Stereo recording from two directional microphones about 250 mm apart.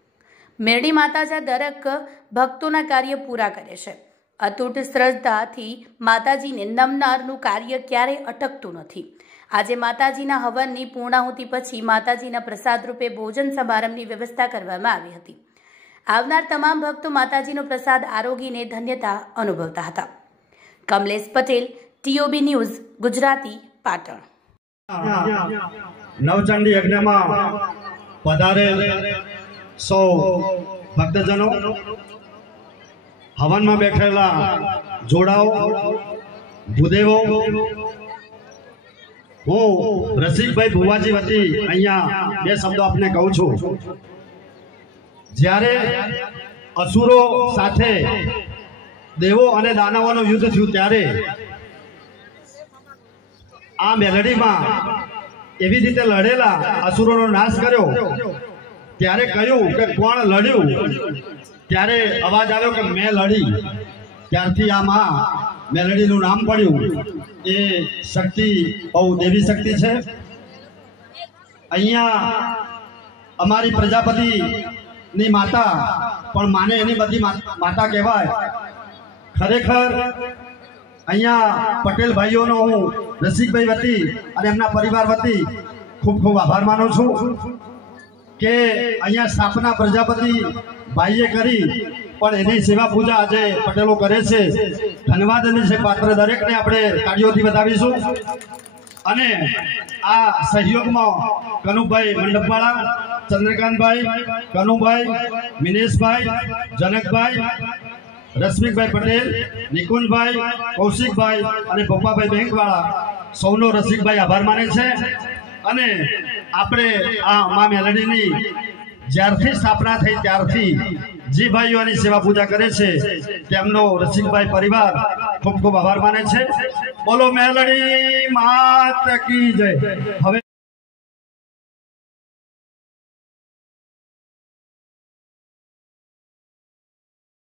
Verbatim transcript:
મેરડી માતાજી દરેક ભક્તોના કાર્ય પૂરા કરે છે। અતૂટ શ્રદ્ધાથી માતાજીને નમનારનું કાર્ય ક્યારેય અટકતું નથી। આજે માતાજીના હવનની પૂર્ણાહુતિ પછી માતાજીના પ્રસાદ રૂપે ભોજન સમારંભની વ્યવસ્થા કરવામાં આવી હતી। આવનાર તમામ ભક્તો માતાજીનો પ્રસાદ આરોગીને ધન્યતા અનુભવતા હતા। કમલેશ પટેલ, ટીઓબી ન્યૂઝ ગુજરાતી, પાટણ। નવચંડી યજ્ઞમાં પધારેલ સૌ ભક્તજનો, હવનમાં બેઠેલા જોડાઓ, ભૂદેવો, હું રસિકભાઈ ભુવાજી વતી અહીંયા બે શબ્દો આપને કહું છું। જ્યારે અસુરો સાથે દેવો અને દાનવોનું યુદ્ધ થયું ત્યારે આ મેલડીમાં એવી રીતે લડેલા, અસુરોનો નાશ કર્યો। ત્યારે કહ્યું કે કોણ લડ્યું? ત્યારે અવાજ આવ્યો કે મેં લડી। ત્યારથી આ માં મેલડીનું નામ પડ્યું। એ શક્તિ બહુ દેવી શક્તિ છે। અહીંયા અમારી પ્રજાપતિની માતા પણ માને એની બધી માતા કહેવાય। ખરેખર અહીંયા પટેલ ભાઈઓનો હું રસિકભાઈ વતી અને એમના પરિવાર વતી ખૂબ ખૂબ આભાર માનું છું કે અહીંયા સ્થાપના પ્રજાપતિ ભાઈએ કરી, પણ એની સેવા પૂજા આજે પટેલો કરે છે। ધન્યવાદની છે પાત્ર દરેકને આપણે તાળીઓથી વધાવીશું। અને આ સહયોગમાં કનુભાઈ મંડપવાળા, ચંદ્રકાંતભાઈ, કનુભાઈ, મિનેશભાઈ, જનકભાઈ, રશ્મિકભાઈ પટેલ, નિકુંજભાઈ, કૌશિકભાઈ અને પપ્પાભાઈ બેંકવાળા સૌનો રસિકભાઈ આભાર માને છે। અને આપણે આ મા મેલડીની જ્યારથી સ્થાપના થઈ ત્યારથી જે ભાઈઓની સેવા પૂજા કરે છે તેમનો રસિકભાઈ પરિવાર ખૂબ ખૂબ આભાર માને છે। બોલો મેલડી માત કી જય। હવે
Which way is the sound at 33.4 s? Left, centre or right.
Left.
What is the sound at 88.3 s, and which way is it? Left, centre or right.
A man's voice, centre.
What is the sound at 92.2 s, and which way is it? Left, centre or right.
A man's voice, left.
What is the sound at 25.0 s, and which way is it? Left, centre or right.
A man's voice, centre.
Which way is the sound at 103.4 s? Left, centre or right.
Left.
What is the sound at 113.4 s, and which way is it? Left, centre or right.
A man's voice, left.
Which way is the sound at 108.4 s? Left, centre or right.
Left.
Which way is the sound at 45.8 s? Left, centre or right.
Left.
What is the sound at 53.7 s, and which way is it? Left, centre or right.
A man's voice, left.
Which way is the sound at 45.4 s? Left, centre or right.
Left.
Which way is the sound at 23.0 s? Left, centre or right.
Centre.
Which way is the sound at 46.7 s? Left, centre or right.
Left.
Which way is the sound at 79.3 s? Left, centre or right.
Centre.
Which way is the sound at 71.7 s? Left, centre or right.
Left.